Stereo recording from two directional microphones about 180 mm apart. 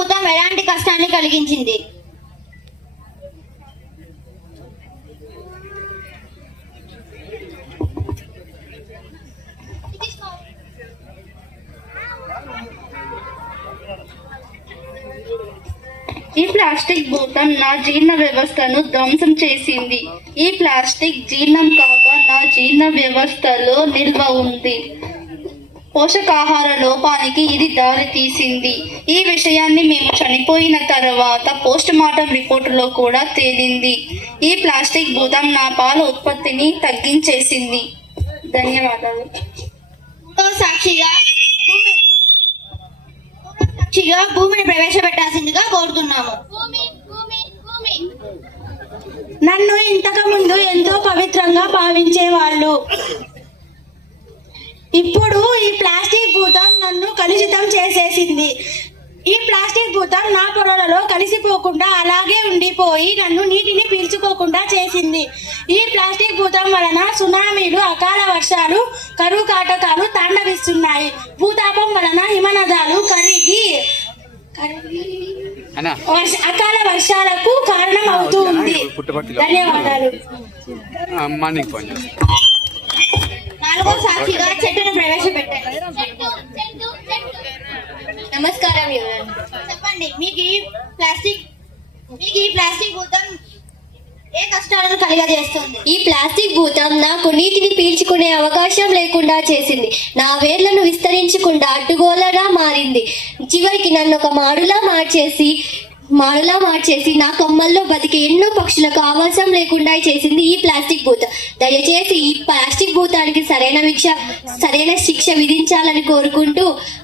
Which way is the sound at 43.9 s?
45° right (ahead or behind).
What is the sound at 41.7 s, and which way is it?
Fire alarm, 45° right (ahead or behind).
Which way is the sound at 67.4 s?
50° right (ahead or behind).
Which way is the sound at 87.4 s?
60° right (ahead or behind).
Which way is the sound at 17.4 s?
45° right (ahead or behind).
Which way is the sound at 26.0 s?
45° right (ahead or behind).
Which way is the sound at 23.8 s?
45° right (ahead or behind).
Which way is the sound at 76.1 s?
45° right (ahead or behind).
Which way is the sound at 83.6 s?
45° right (ahead or behind).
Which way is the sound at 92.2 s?
45° right (ahead or behind).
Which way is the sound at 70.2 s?
45° right (ahead or behind).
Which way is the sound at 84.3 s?
45° right (ahead or behind).